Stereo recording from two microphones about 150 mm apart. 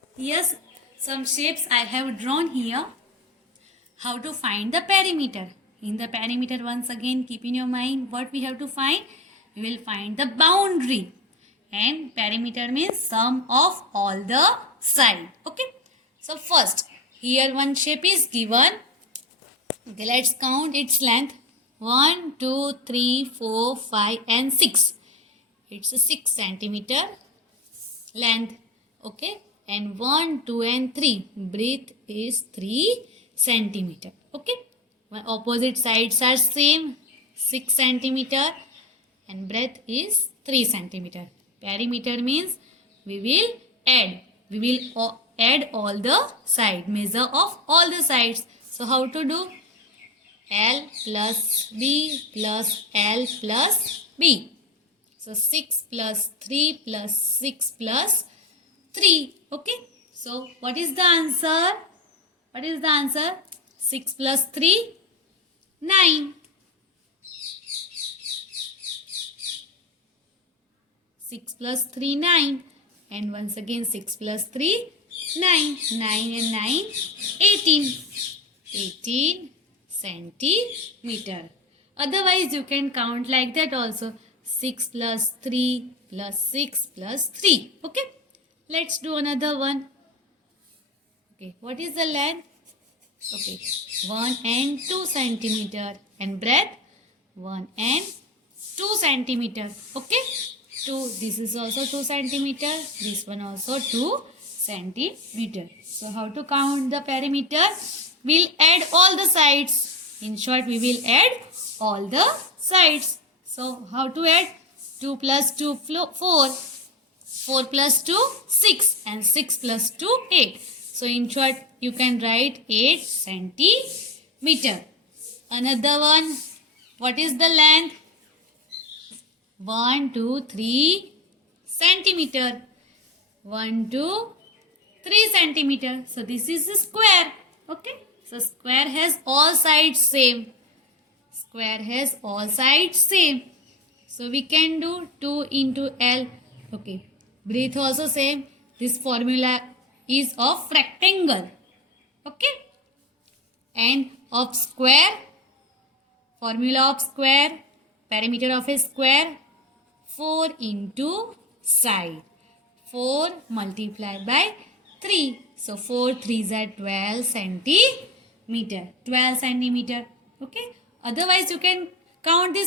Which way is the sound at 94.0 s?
45° right (ahead or behind).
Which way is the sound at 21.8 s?
45° right (ahead or behind).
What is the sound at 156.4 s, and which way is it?
A woman's voice, 50° right (ahead or behind).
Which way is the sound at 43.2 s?
50° right (ahead or behind).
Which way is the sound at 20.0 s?
60° right (ahead or behind).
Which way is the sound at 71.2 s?
50° right (ahead or behind).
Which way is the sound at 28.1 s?
50° right (ahead or behind).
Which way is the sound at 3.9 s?
50° right (ahead or behind).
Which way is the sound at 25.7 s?
45° right (ahead or behind).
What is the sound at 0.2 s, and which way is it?
A woman's voice, 45° right (ahead or behind).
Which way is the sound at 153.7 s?
45° right (ahead or behind).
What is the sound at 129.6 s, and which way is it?
A woman's voice, 50° right (ahead or behind).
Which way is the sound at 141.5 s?
50° right (ahead or behind).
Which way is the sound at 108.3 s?
50° right (ahead or behind).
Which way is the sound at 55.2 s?
50° right (ahead or behind).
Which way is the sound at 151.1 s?
50° right (ahead or behind).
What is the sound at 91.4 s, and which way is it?
A woman's voice, 45° right (ahead or behind).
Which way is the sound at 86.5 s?
50° right (ahead or behind).